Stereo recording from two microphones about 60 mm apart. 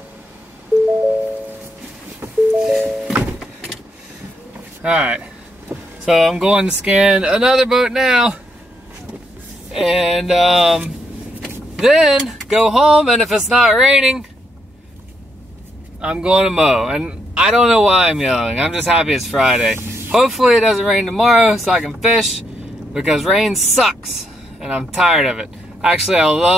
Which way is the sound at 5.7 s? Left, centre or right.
Right.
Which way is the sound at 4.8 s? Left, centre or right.
Centre.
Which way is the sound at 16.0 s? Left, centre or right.
Centre.